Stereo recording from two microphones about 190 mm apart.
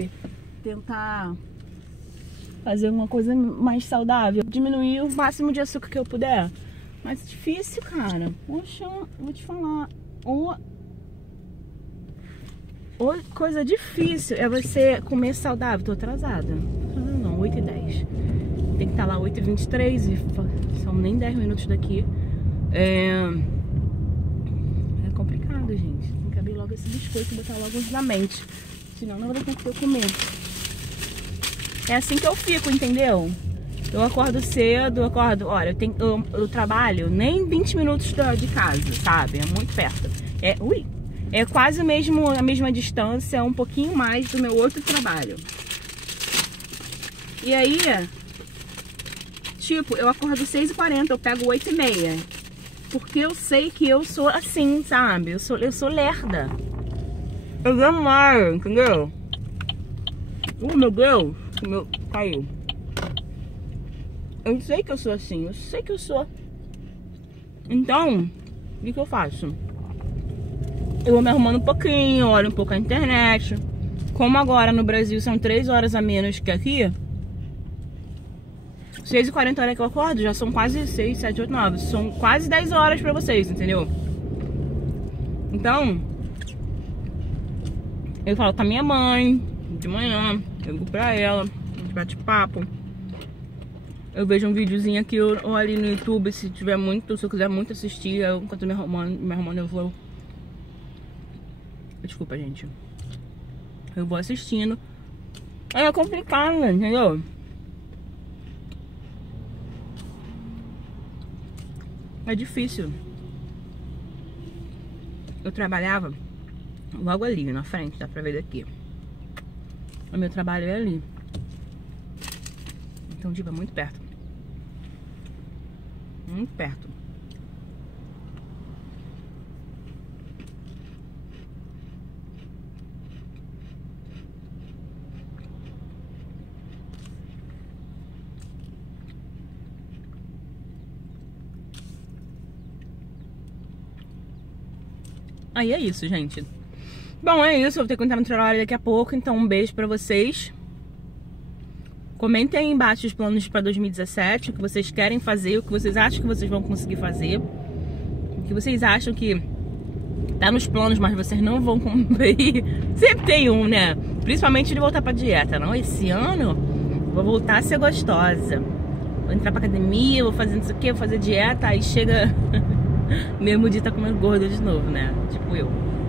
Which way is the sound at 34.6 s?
Centre (ahead or behind).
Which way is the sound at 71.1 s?
Centre (ahead or behind).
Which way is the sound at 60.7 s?
10° left (ahead or behind).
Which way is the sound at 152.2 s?
Centre (ahead or behind).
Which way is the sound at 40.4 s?
10° left (ahead or behind).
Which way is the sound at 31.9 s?
5° left (ahead or behind).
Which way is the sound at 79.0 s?
5° left (ahead or behind).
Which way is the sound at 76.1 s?
Centre (ahead or behind).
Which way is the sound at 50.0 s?
20° left (ahead or behind).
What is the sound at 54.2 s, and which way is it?
A woman's voice, 10° left (ahead or behind).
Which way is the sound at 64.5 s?
5° left (ahead or behind).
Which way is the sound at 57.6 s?
Centre (ahead or behind).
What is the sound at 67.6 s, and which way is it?
Speech, 10° left (ahead or behind).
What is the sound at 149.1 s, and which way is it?
Speech, centre (ahead or behind).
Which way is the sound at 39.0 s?
15° left (ahead or behind).